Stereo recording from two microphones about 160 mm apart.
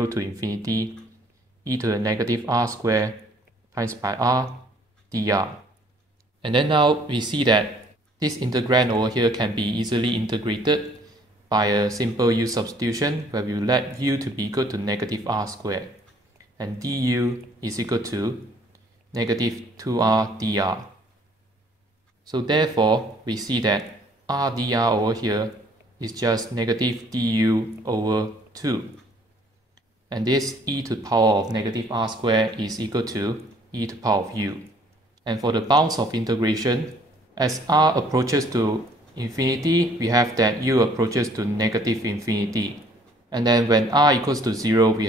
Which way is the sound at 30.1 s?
25° right (ahead or behind).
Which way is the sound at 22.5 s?
25° right (ahead or behind).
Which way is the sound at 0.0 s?
20° right (ahead or behind).